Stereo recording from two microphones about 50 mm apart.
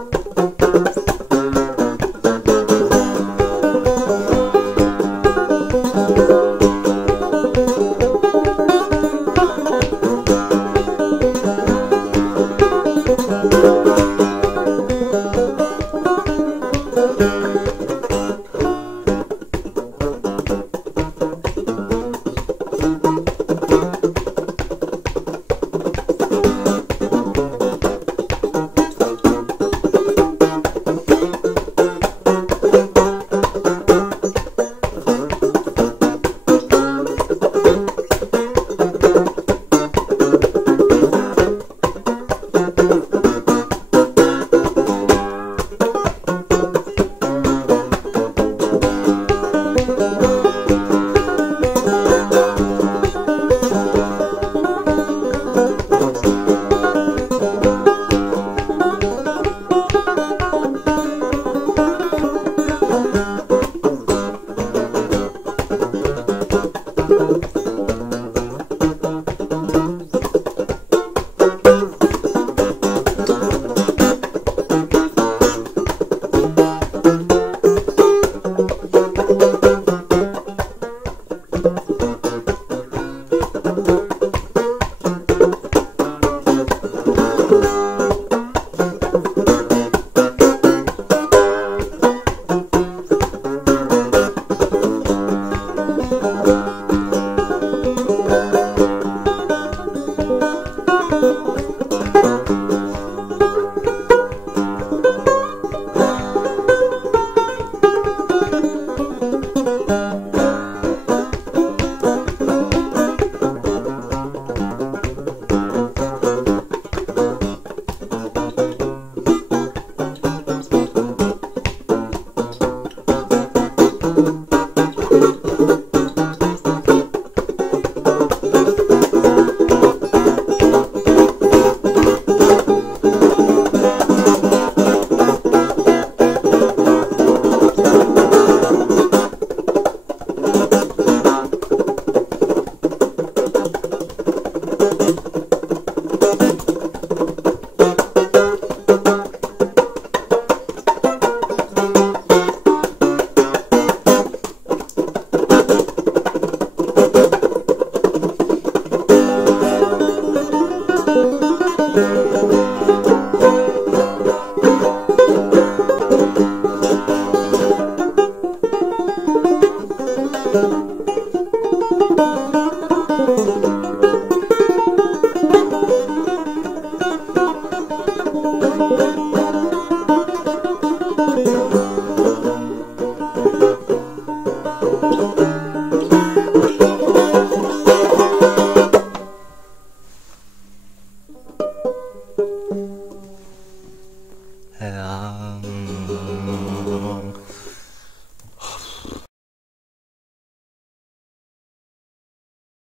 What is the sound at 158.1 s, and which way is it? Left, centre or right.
Music, right.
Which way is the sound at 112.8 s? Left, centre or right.
Centre.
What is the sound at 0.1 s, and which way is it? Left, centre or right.
Music, right.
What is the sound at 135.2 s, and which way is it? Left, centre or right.
Music, centre.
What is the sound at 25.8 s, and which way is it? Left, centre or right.
Music, right.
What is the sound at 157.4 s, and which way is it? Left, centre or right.
Music, right.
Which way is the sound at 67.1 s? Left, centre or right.
Right.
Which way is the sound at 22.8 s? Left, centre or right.
Centre.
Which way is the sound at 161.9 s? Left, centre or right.
Right.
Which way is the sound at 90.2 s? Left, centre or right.
Right.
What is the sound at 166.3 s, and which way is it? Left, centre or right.
Music, centre.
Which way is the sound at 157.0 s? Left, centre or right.
Centre.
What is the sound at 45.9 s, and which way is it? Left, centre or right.
Music, right.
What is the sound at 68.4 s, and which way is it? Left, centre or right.
Music, right.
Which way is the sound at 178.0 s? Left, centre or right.
Right.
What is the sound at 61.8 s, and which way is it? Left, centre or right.
Music, centre.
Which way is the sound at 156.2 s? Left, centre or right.
Right.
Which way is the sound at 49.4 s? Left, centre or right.
Right.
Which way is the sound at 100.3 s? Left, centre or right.
Right.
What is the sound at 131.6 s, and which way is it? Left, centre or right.
Music, centre.